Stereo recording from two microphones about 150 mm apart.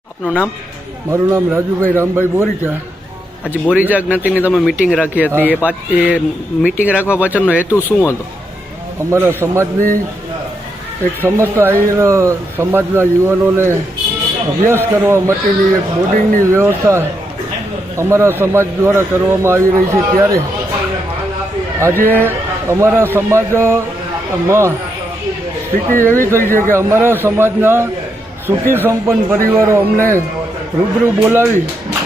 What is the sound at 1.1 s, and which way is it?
Speech, 20° right (ahead or behind).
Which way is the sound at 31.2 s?
15° right (ahead or behind).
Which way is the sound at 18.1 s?
15° right (ahead or behind).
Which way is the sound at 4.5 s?
Centre (ahead or behind).